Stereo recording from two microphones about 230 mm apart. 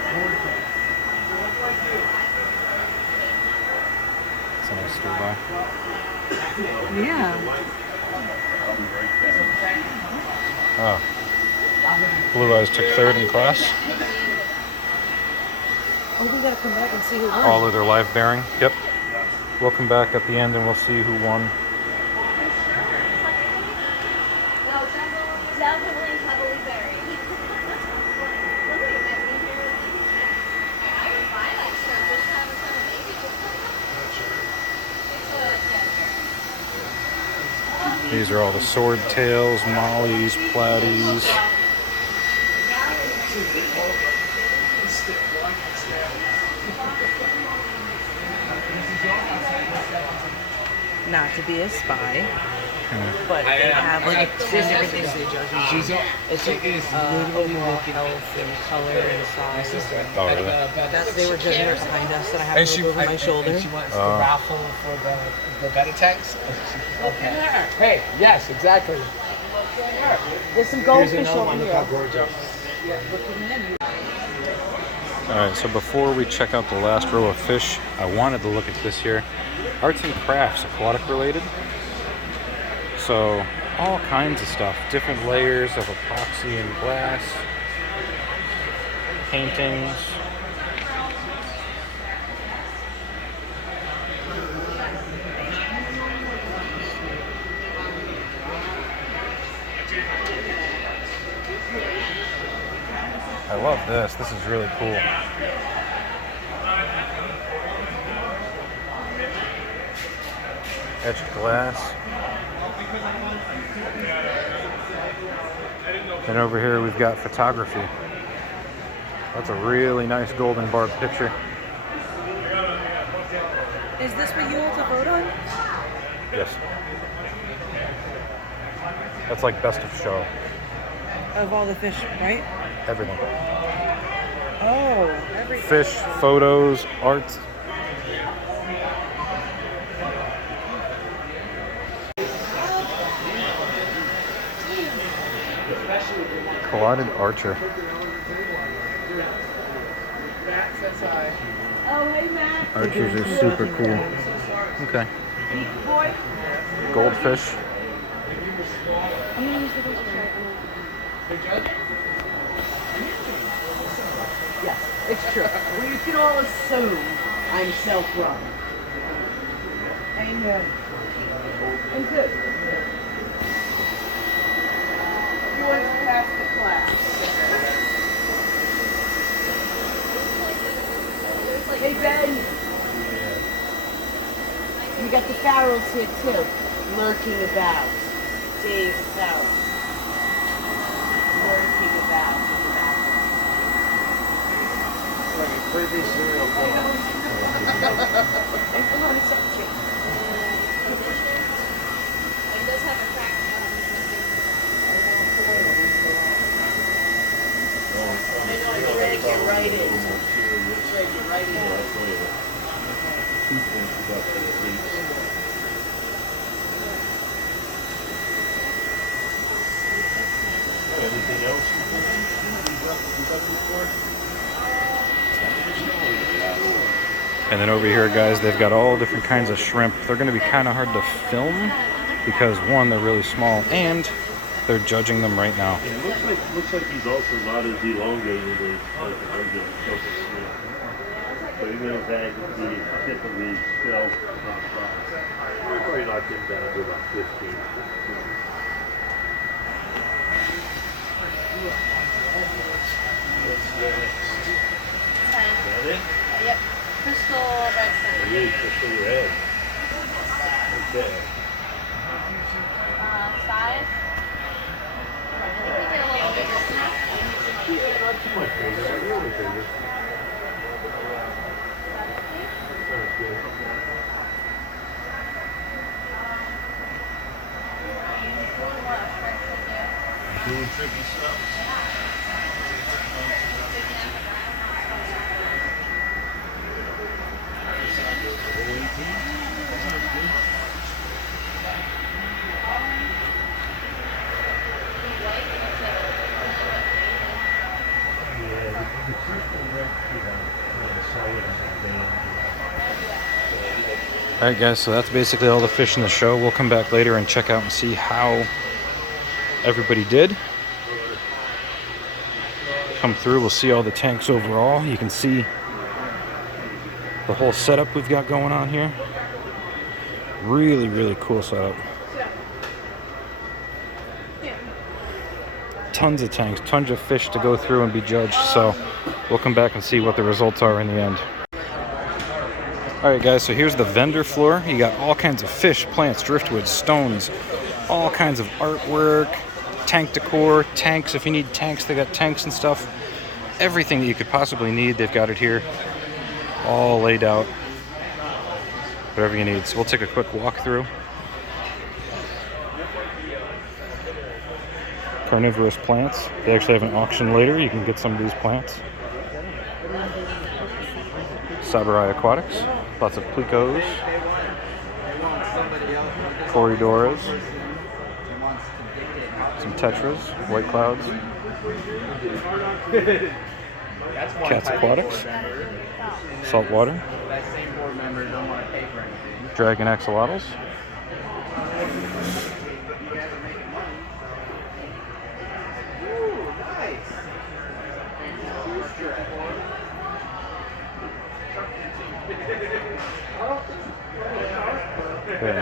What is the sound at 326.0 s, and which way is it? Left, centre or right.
Speech, right.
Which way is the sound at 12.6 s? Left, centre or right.
Centre.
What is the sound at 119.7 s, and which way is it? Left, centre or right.
Speech, centre.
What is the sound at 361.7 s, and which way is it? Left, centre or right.
Speech, centre.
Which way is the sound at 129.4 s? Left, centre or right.
Centre.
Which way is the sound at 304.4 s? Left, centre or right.
Centre.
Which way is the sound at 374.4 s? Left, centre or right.
Right.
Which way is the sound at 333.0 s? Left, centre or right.
Centre.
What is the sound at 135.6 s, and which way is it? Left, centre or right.
Speech, centre.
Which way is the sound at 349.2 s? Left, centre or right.
Centre.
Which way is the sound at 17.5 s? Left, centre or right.
Centre.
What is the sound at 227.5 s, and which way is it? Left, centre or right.
Speech, centre.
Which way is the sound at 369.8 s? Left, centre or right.
Centre.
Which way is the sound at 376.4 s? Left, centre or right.
Right.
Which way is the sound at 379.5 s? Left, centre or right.
Centre.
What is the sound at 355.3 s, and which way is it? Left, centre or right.
Speech, right.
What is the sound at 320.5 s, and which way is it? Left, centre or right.
Speech, right.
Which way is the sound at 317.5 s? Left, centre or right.
Right.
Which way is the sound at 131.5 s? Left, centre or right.
Right.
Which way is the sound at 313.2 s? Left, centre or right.
Centre.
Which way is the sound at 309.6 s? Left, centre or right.
Centre.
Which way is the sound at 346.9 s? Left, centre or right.
Centre.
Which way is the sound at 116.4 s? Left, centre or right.
Centre.